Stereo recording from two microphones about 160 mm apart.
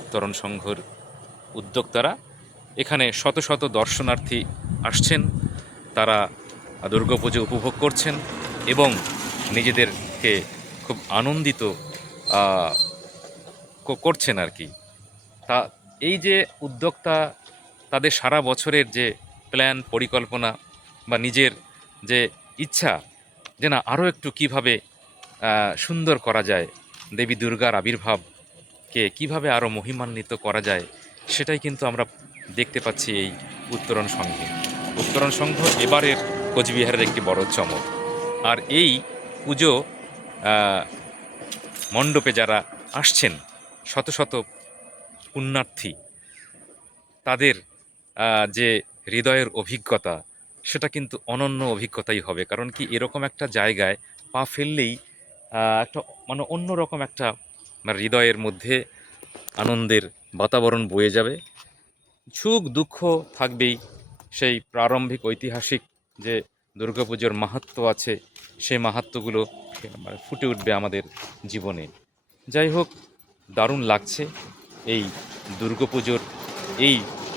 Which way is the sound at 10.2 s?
10° left (ahead or behind).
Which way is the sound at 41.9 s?
10° left (ahead or behind).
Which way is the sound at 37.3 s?
20° right (ahead or behind).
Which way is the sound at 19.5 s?
5° left (ahead or behind).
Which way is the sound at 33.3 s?
80° left.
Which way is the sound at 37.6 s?
30° right (ahead or behind).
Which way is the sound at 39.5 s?
5° left (ahead or behind).